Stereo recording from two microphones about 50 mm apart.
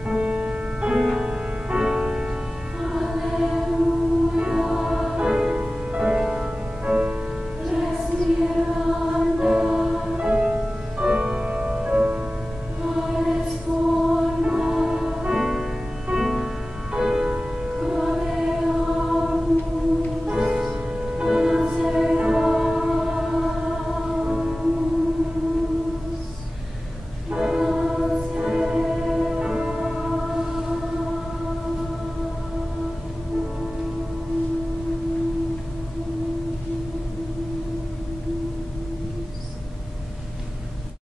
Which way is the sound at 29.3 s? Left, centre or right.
Centre.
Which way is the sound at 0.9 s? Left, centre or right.
Centre.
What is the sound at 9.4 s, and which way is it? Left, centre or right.
Choir, centre.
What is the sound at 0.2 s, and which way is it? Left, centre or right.
Music, right.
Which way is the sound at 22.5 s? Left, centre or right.
Centre.